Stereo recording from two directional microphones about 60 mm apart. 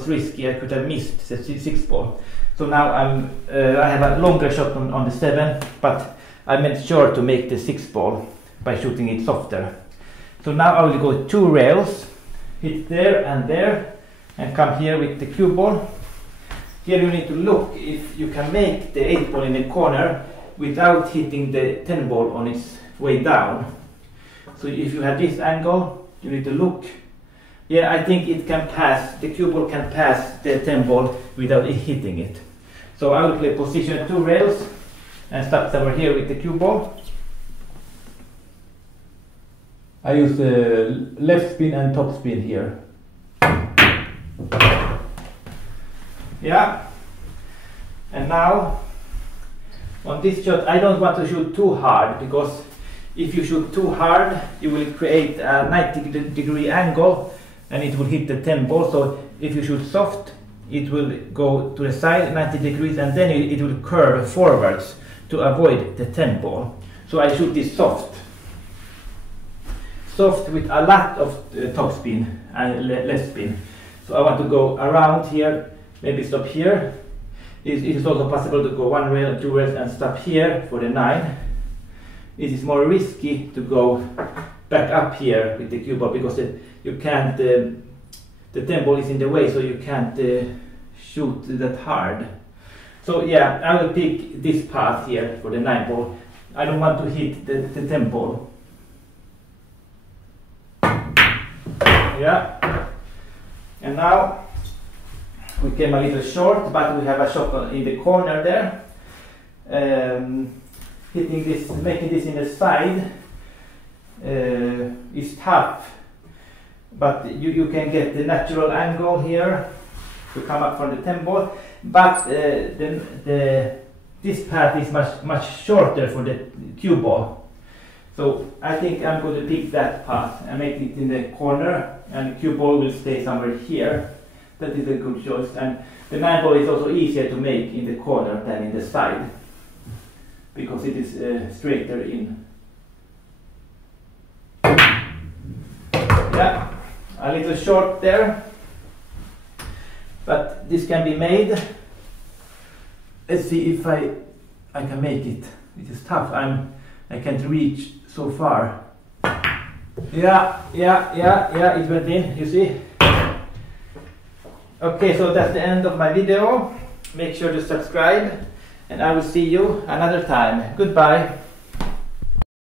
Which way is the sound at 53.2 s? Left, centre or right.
Centre.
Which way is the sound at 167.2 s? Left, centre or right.
Centre.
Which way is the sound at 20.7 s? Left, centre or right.
Centre.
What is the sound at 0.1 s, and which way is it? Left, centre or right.
Speech, centre.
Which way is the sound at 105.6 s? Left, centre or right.
Left.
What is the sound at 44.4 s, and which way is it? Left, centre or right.
Door, centre.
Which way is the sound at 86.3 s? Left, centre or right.
Centre.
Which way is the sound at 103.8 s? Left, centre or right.
Left.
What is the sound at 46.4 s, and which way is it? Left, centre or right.
Speech, centre.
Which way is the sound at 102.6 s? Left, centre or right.
Centre.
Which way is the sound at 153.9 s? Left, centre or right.
Centre.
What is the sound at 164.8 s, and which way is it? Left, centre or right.
Speech, centre.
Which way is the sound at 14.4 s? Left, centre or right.
Centre.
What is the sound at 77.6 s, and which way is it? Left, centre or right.
Speech, centre.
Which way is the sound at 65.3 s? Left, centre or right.
Centre.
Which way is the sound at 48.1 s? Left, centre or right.
Centre.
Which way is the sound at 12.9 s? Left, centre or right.
Centre.